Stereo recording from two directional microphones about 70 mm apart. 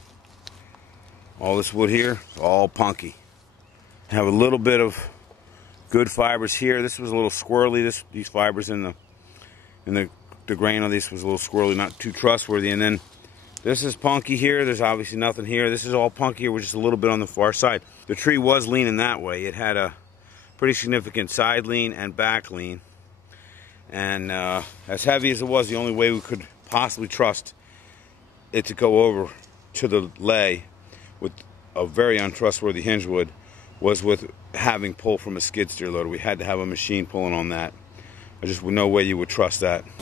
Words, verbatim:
All this wood here, all punky. Have a little bit of good fibers here. This was a little squirrely. This these fibers in the in the the grain of this was a little squirrely, not too trustworthy. And then this is punky here. There's obviously nothing here. This is all punky here, which is a little bit on the far side. The tree was leaning that way. It had a pretty significant side lean and back lean. And uh, as heavy as it was, the only way we could possibly trust it to go over to the lay with a very untrustworthy hinge wood was with having pull from a skid steer loader. We had to have a machine pulling on that. There's just no way you would trust that.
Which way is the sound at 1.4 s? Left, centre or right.
Left.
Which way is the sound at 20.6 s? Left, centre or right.
Left.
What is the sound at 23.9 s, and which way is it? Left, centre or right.
Speech, left.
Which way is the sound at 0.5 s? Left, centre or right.
Centre.